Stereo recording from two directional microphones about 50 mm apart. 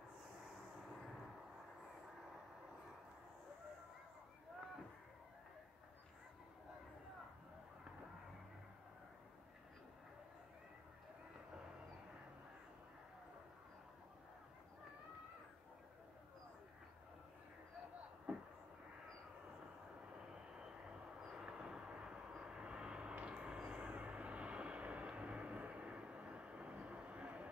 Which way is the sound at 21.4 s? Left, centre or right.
Centre.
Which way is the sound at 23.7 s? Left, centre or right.
Right.